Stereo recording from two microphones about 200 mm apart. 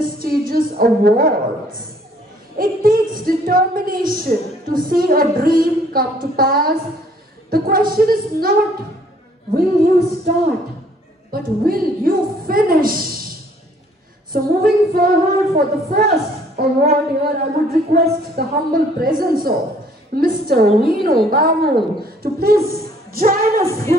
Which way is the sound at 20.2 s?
50° right (ahead or behind).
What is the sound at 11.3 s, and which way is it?
A woman's voice, 45° right (ahead or behind).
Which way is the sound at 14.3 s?
45° right (ahead or behind).